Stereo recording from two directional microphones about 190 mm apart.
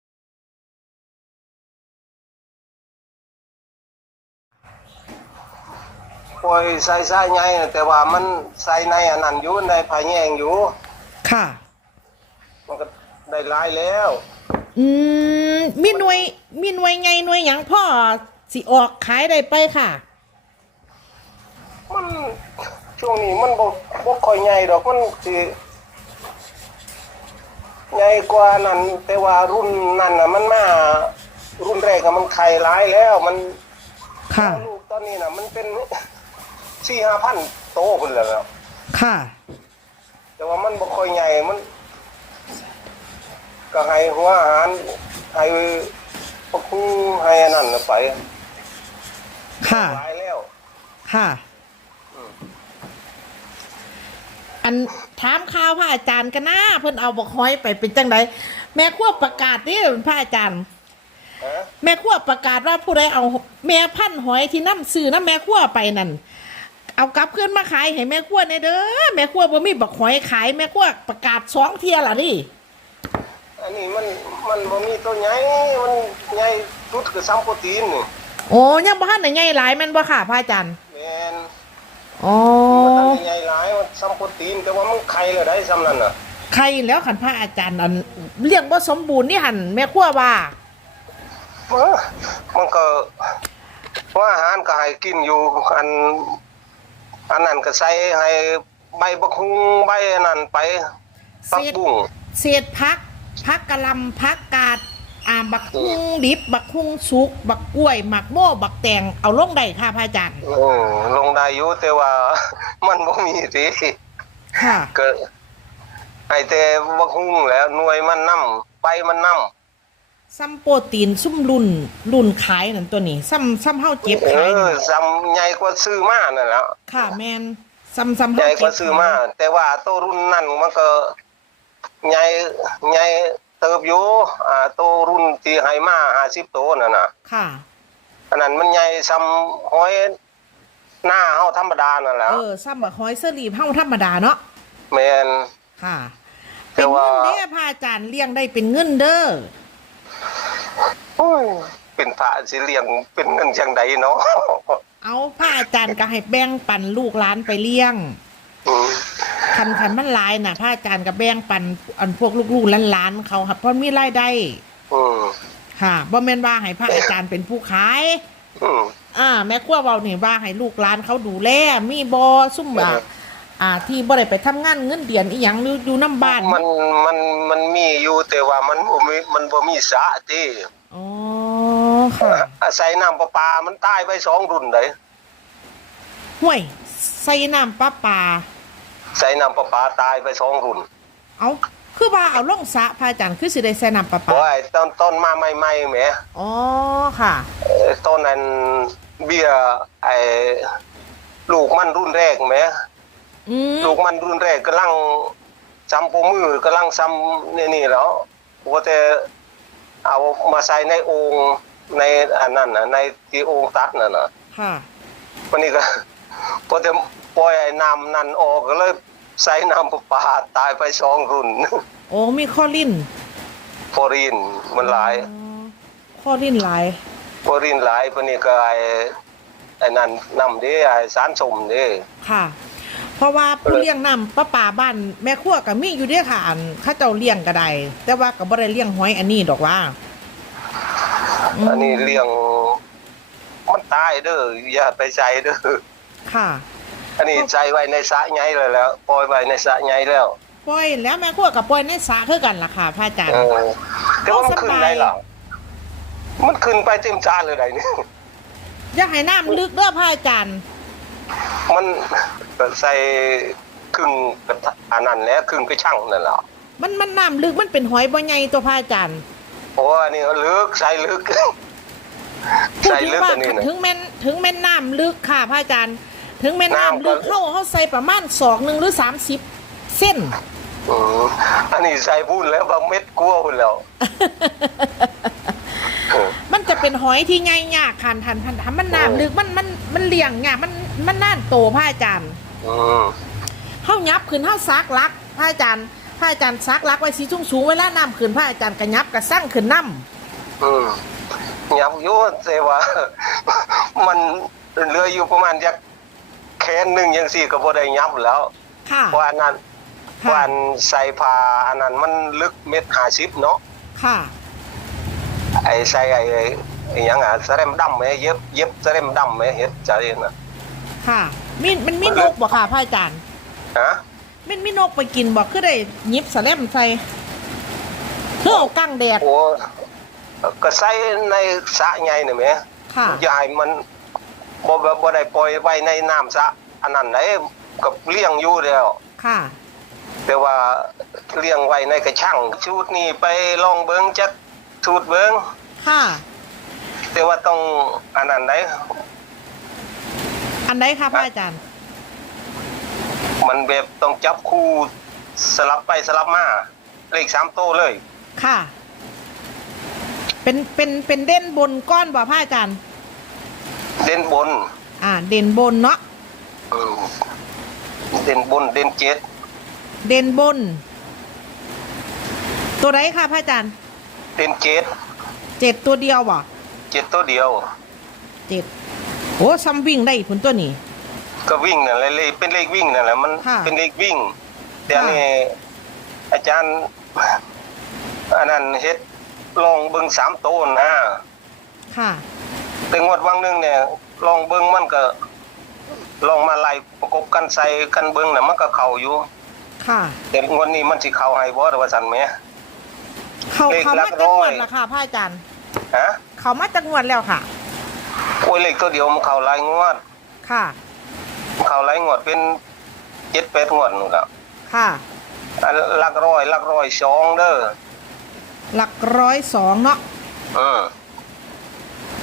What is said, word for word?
ปล่อยใส่ใส่ไงแต่ว่ามันใส่ในอันนั้นอยู่ในภายแยงอยู่ค่ะมันก็ได้ลายแล้วอืมมีหน่วยมีหน่วยไงหน่วยหยังพ่อสิออกขายได้ไปค่ะมันช่วงนี้มันบ่บ่ค่อยใหญ่ดอกมันสิใหญ่กว่านั้นแต่ว่ารุ่นนั้นน่ะมันมารุ่นแรกก็มันไข่หลายแล้วมันค่ะลูกตอนนี้น่ะมันเป็น สี่ห้าพัน โตพุ่นแล้วค่ะแต่ว่ามันบ่ค่อยใหญ่มันก็ให้หัวอาหารให้พวกคู่ให้นั่นไปค่ะหลายแล้วค่ะอันถามข่าวพระอาจารย์กันนะเพิ่นเอาบักหอยไปเป็นจังไดแม่ขั้วประกาศนี่พระอาจารย์แม่ขั้วประกาศว่าผู้ใดเอาแม่พันหอยที่น้ำซื้อน้ำแม่ขั้วไปนั่นเอากลับขึ้นมาขายให้แม่ขั้วในเด้อแม่ขั้วบ่มีบักหอยขายแม่ขั้วประกาศสองเที่ยล่ะนี่อันนี้มันมันบ่มีตัวใหญ่มันใหญ่สุดคือซัมโปรตีนนี่โอ้ยังบ่ทันได้ใหญ่หลายแม่นบ่ค่ะพระอาจารย์แม่นอ๋อมันใหญ่หลายมันซัมโปรตีนแต่ว่ามันไข่เลยได้ซ้ำนั่นน่ะไข่แล้วคันพระอาจารย์อันเลี้ยงบ่สมบูรณ์นี่หั่นแม่ขั้วว่ามันก็ว่าอาหารก็ให้กินอยู่อันอันนั้นก็ใส่ให้ใบบักฮุงใบนั่นไปผักบุ้งเศษผักผักกะหล่ำผักกาดอ่าบักฮุงดิบบักฮุงสุกบักกล้วยหมักโม่บักแตงเอาลงได้ค่ะพระอาจารย์โอ้ลงได้อยู่แต่ว่ามันบ่มีสิค่ะก็ให้แต่บักฮุงแล้วหน่วยมันนำใบมันนำซ้ำโปรตีนซุ่มรุ่นรุ่นขายนั่นตัวนี้ซ้ำซ้ำเฮาเก็บขายเออซ้ำใหญ่กว่าซื้อมานั่นแหละค่ะแม่นซ้ำซ้ำเฮาเก็บใหญ่กว่าซื้อมาแต่ว่าตัวรุ่นนั้นมันก็ใหญ่ใหญ่เติบอยู่อ่าตัวรุ่นที่ให้มาห้าสิบโตนั่นน่ะค่ะอันนั้นมันใหญ่ซ้ำหอยหน้าเฮาธรรมดานั่นแหละเออซ้ำแบบหอยเสลีเฮาธรรมดาเนาะแม่นค่ะเป็นเงินเด้อพระอาจารย์เลี้ยงได้เป็นเงินเด้อโอ้ยเป็นพระสิเลี้ยงเป็นเงินจังใดเนาะเอาพระอาจารย์ก็ให้แบ่งปันลูกหลานไปเลี้ยงคันคันมันหลายน่ะพระอาจารย์ก็แบ่งปันอันพวกลูกๆหลานๆเขาครับเพราะมีรายได้อือค่ะบ่แม่นว่าให้พระอาจารย์เป็นผู้ขายอืออ่าแม่ครัวเว้านี่ว่าให้ลูกหลานเขาดูแลมีบ่ซุ่มอ่ะอ่าที่บ่ได้ไปทำงานเงินเดือนอีหยังอยู่นำบ้านมันมันมันมีอยู่แต่ว่ามันบ่มีมันบ่มีสระติอ๋อค่ะอาศัยน้ำประปามันตายไปสองรุ่นได้ห่วยใส่น้ำประปาใส่น้ำประปาตายไปสองรุ่นเอ้าคือว่าเอาลงสระพระอาจารย์คือสิได้ใส่น้ำประปาโอ้ยต้นต้นมาใหม่ๆแหมอ๋อค่ะเอ่อต้นนั้นเบี้ยไอ้ลูกมันรุ่นแรกแหมอืมลูกมันรุ่นแรกกำลังจำโปมือกำลังซ้ำนี่นี่แล้วว่าแต่เอามาใส่ในโอ่งในอันนั้นน่ะในที่โอ่งตัดนั่นน่ะค่ะวันนี้ก็พอจะปล่อยไอ้น้ำนั่นออกก็เลยใส่น้ำประปาตายไปสองรุ่นโอ้มีคลอรินคลอรินมันหลายคลอรินหลายคลอรินหลายปานนี้ก็ไอ้ ไอ้นั่นน้ำดิไอ้สารส้มดิค่ะเพราะว่าผู้เลี้ยงน้ำป้าป่าบ้านแม่ขั้วกับมีอยู่เด้อค่ะข้าเจ้าเลี้ยงก็ได้แต่ว่าก็บ่ได้เลี้ยงหอยอันนี้ดอกว่าอันนี้เลี้ยงมันตายเด้ออย่าไปใส่เด้อค่ะอันนี้ใส่ไว้ในสระใหญ่เลยแล้วปล่อยไว้ในสระใหญ่แล้วปล่อยแล้วแม่ขั้วกับปล่อยในสระคือกันล่ะค่ะพระอาจารย์แต่ว่ามันขึ้นได้หรอมันขึ้นไปเต็มจานเลยไดนี่อย่าให้น้ำลึกเด้อพระอาจารย์มันใส่ครึ่งอันนั้นแล้วครึ่งกระชังนั่นแหละมันมันน้ำลึกมันเป็นหอยบ่ใหญ่ตัวพระอาจารย์โอ้อันนี้ลึกใส่ลึกใส่ลึกอันนี้ถึงแม่นถึงแม่นน้ำลึกค่ะพระอาจารย์ถึงแม่นน้ำลึกเข้าเขาใส่ประมาณสองหนึ่งหรือสามสิบเส้นอันนี้ใส่พูนแล้วบางเม็ดกลัวพูนแล้วมันจะเป็นหอยที่ใหญ่ยากคันทันทันทำมันน้ำลึกมันมันมันเลี้ยงยากมันมันน่านโตพระอาจารย์เข้ายับขึ้นเข้าซักลักพระอาจารย์พระอาจารย์ซักลักไว้สีสูงสูงไว้แล้วน้ำขึ้นพระอาจารย์กระยับกระสั่งขึ้นน้ำอืมยับโยนเสว่ามันเหลืออยู่ประมาณจากแขนหนึ่งยังสี่ก็พอได้ยับแล้วว่านั้นวันใส่ผ้าอันนั้นมันลึกเม็ดห้าสิบเนาะค่ะไอ้ใส่ไอ้ยังอ่ะสะเร็มดำไหมเย็บเย็บสะเร็มดำไหมเฮ็ดใจนะค่ะมีมันมีนกบ่ค่ะพระอาจารย์ฮะมันมีนกไปกินบ่คือได้ยิบสะเร็มใส่คือเอากั้งแดดโอ้ก็ใส่ในสระใหญ่นี่แหมค่ะใหญ่มันบ่บ่ได้ปล่อยไว้ในน้ำสระอันนั้นได้กับเลี้ยงอยู่แล้วค่ะแต่ว่าเลี้ยงไว้ในกระชังชุดนี้ไปลองเบิ้งจักชุดเบิ้งค่ะแต่ว่าต้องอันนั้นได้อันไหนคะพระอาจารย์มันแบบต้องจับคู่สลับไปสลับมาเลขสามโตเลยค่ะเป็นเป็นเป็นเด่นบนก้อนบ่พระอาจารย์เด่นบนอ่าเด่นบนเนาะเออเด่นบนเด่นเจ็ดเด่นบนตัวไหนคะพระอาจารย์เด่นเจ็ดเจ็ดตัวเดียวบ่เจ็ดตัวเดียวเจ็ดโอ้ซ้ำวิ่งได้ผลตัวนี้ก็วิ่งนั่นแหละเลยเป็นเลขวิ่งนั่นแหละมันเป็นเลขวิ่งแต่นี่อาจารย์อันนั้นเฮ็ดลองเบิ้งสามโตนนะค่ะแต่งวดวังนึงเนี่ยลองเบิ้งมันก็ลองมาไล่ประกบกันใส่กันเบิ้งน่ะมันก็เข้าอยู่ค่ะแต่งวดนี้มันสิเข้าให้บ่หรือว่าซั่นแหมเข้าเข้ามาจังหวัดล่ะค่ะพระอาจารย์ฮะเข้ามาจังหวัดแล้วค่ะโอ้ยเลขตัวเดียวมันเข้าหลายงวดค่ะเข้าหลายงวดเป็นเจ็ดแปดงวดนึงครับค่ะหลักร้อยหลักร้อยสองเด้อหลักร้อยสองเนาะเออ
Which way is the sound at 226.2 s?
40° left (ahead or behind).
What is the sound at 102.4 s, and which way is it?
A woman's voice, 50° left (ahead or behind).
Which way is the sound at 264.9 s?
70° right (ahead or behind).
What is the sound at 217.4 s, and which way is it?
Speech, 70° right (ahead or behind).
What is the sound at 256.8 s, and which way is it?
Speech, 70° right (ahead or behind).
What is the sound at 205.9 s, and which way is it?
Speech, 70° right (ahead or behind).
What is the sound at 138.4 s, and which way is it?
A man's voice, 70° right (ahead or behind).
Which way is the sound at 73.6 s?
20° left (ahead or behind).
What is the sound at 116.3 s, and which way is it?
A man's voice, 70° right (ahead or behind).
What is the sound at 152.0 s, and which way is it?
Speech, 70° right (ahead or behind).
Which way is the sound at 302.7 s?
70° right (ahead or behind).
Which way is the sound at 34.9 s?
15° left (ahead or behind).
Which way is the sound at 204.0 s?
70° right (ahead or behind).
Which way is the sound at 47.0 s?
15° left (ahead or behind).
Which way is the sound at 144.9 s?
70° right (ahead or behind).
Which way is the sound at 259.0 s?
45° left (ahead or behind).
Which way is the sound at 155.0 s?
45° left (ahead or behind).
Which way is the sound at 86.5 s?
45° left (ahead or behind).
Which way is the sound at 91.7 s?
70° right (ahead or behind).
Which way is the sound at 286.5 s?
25° left (ahead or behind).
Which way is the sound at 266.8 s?
35° left (ahead or behind).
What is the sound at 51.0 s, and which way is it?
Speech, 35° left (ahead or behind).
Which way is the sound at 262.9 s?
70° right (ahead or behind).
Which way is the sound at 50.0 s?
15° left (ahead or behind).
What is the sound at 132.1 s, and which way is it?
A man's voice, 70° right (ahead or behind).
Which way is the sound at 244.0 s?
70° right (ahead or behind).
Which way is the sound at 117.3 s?
65° right (ahead or behind).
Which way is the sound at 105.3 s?
45° left (ahead or behind).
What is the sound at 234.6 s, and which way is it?
A woman's voice, 35° left (ahead or behind).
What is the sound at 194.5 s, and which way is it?
Speech, 70° right (ahead or behind).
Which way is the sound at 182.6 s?
70° right (ahead or behind).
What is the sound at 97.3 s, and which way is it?
A man's voice, 70° right (ahead or behind).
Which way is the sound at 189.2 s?
70° right (ahead or behind).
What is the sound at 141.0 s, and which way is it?
Speech, 70° right (ahead or behind).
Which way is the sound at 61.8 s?
40° left (ahead or behind).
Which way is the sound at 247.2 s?
65° right (ahead or behind).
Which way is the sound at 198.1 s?
70° right (ahead or behind).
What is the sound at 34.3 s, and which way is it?
Speech, 40° left (ahead or behind).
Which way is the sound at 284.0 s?
25° left (ahead or behind).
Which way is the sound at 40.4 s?
15° left (ahead or behind).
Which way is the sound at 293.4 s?
30° left (ahead or behind).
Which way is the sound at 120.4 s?
40° left (ahead or behind).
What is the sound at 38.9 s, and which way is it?
Speech, 40° left (ahead or behind).